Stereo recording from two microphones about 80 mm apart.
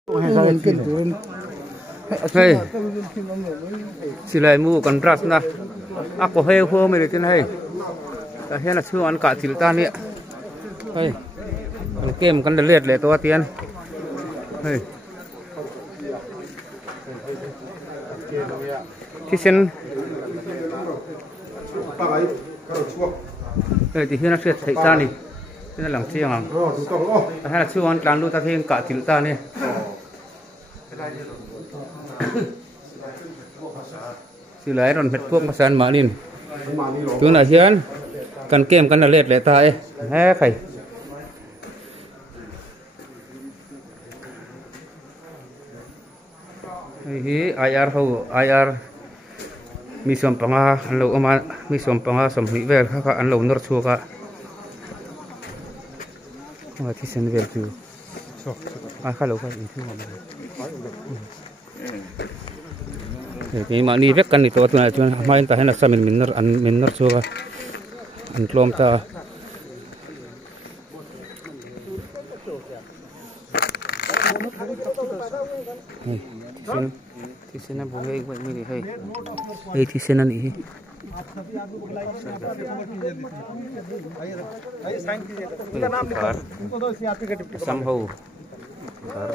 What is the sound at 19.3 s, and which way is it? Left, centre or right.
Speech, centre.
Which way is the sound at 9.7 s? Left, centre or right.
Centre.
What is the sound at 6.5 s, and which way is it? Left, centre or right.
Speech, centre.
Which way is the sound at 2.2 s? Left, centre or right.
Centre.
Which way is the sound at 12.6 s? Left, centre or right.
Right.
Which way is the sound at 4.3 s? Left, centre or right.
Right.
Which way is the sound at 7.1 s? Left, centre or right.
Left.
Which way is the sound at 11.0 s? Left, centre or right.
Right.